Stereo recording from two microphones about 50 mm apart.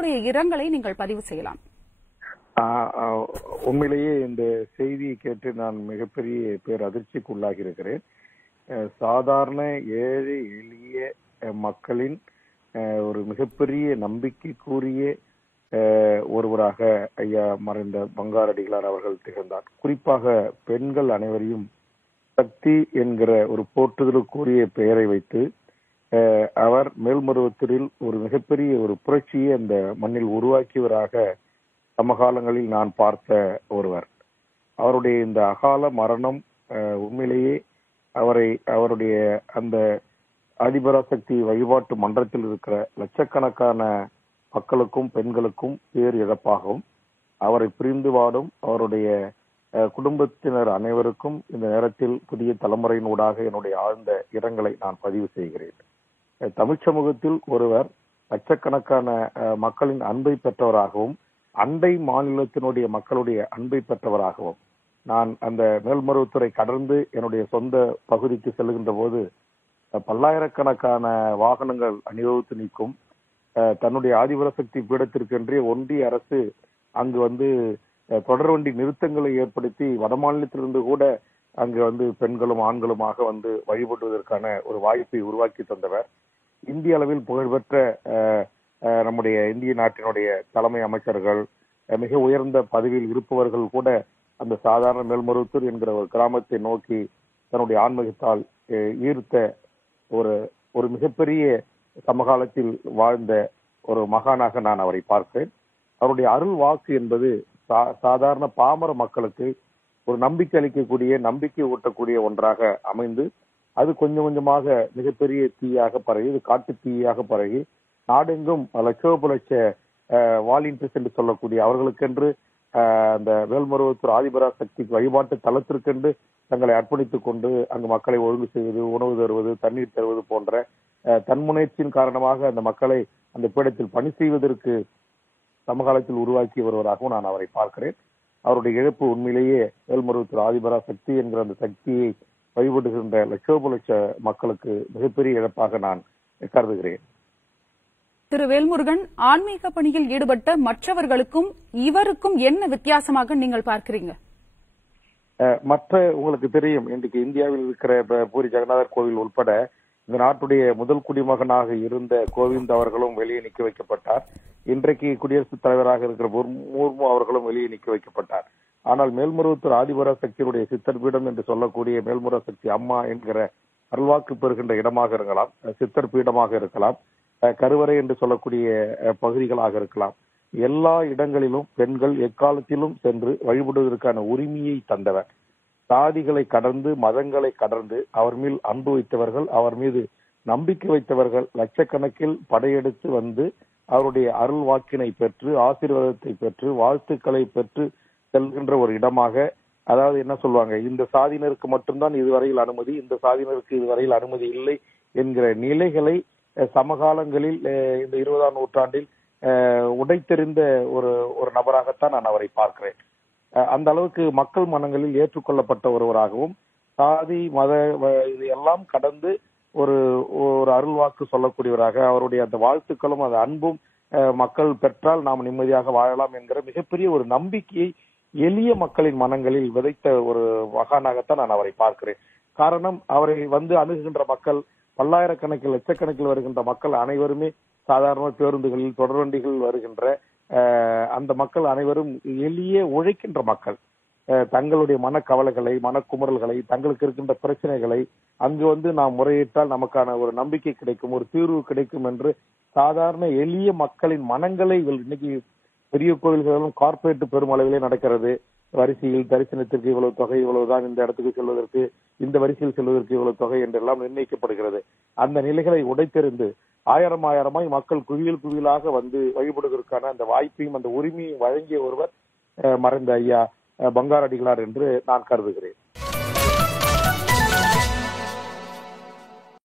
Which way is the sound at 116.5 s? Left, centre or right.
Left.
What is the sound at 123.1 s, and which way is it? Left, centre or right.
A man's voice, left.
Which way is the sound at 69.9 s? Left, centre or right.
Left.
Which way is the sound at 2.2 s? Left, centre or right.
Left.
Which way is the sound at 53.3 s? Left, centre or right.
Left.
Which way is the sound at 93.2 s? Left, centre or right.
Left.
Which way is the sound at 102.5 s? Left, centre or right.
Left.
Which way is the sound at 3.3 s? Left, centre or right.
Left.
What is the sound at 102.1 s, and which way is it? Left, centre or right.
A man's voice, left.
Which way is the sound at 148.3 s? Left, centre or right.
Left.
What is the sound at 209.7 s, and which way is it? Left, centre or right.
A man's voice, left.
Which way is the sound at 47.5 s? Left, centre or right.
Left.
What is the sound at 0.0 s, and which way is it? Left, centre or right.
A woman's voice, left.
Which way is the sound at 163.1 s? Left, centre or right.
Left.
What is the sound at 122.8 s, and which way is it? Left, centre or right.
Speech, left.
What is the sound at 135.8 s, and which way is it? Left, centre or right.
A man's voice, left.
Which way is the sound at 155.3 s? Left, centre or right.
Left.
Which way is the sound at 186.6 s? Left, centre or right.
Left.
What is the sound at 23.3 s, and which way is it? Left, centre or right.
A man's voice, left.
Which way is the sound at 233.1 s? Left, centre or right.
Left.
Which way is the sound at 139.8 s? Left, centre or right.
Left.